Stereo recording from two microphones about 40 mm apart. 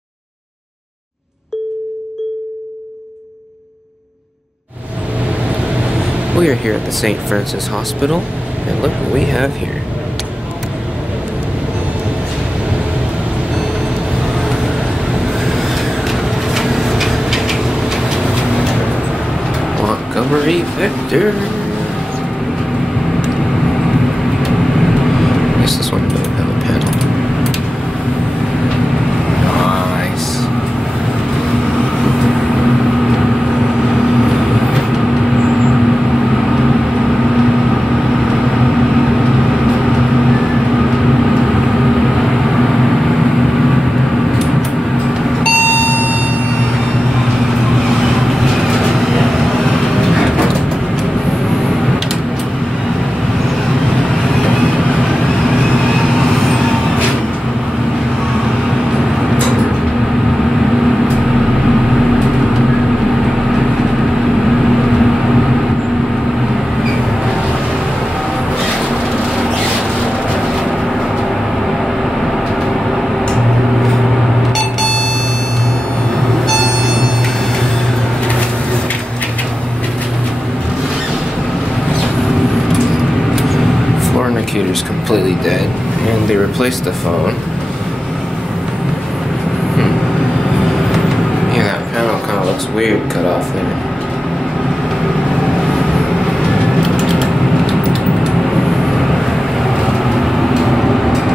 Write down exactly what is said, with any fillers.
We are here at the Saint Francis Hospital, and look what we have here. Montgomery Vector. I guess this one doesn't have a panel. Nice. Computer's completely dead, and they replaced the phone. Hmm. Yeah, that panel kind of looks weird cut off there.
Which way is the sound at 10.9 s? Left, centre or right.
Right.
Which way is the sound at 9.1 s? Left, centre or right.
Centre.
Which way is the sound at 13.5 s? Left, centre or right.
Centre.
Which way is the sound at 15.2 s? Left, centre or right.
Centre.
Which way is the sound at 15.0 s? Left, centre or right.
Right.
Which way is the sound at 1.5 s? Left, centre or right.
Centre.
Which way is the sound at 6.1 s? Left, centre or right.
Right.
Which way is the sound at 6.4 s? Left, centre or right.
Centre.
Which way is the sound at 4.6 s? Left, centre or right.
Right.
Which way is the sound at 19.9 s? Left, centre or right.
Centre.